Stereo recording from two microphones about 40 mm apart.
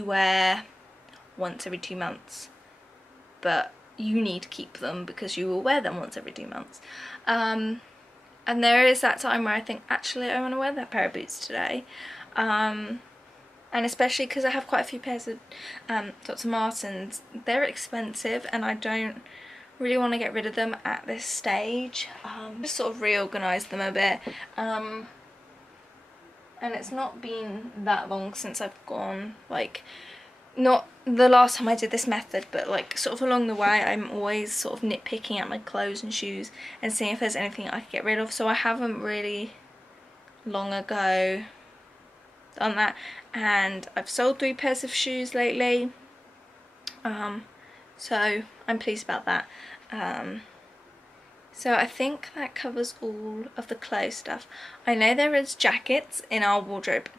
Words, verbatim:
wear once every two months, but you need to keep them because you will wear them once every two months. Um, and there is that time where I think, actually I want to wear that pair of boots today. Um, and especially because I have quite a few pairs of um, Doctor Martens. They're expensive and I don't really want to get rid of them at this stage. Um, just sort of reorganise them a bit. Um, and it's not been that long since I've gone, like, not the last time I did this method, but like sort of along the way I'm always sort of nitpicking at my clothes and shoes and seeing if there's anything I could get rid of. So I haven't really long ago done that, and I've sold three pairs of shoes lately, um, so I'm pleased about that. Um, so I think that covers all of the clothes stuff. I know there is jackets in our wardrobe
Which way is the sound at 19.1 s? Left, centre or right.
Centre.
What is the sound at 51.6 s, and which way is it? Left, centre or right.
Speech, centre.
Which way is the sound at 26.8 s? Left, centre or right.
Centre.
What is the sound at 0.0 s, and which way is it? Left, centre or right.
Speech, centre.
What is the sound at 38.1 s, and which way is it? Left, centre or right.
Speech, centre.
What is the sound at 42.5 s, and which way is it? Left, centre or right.
Speech, centre.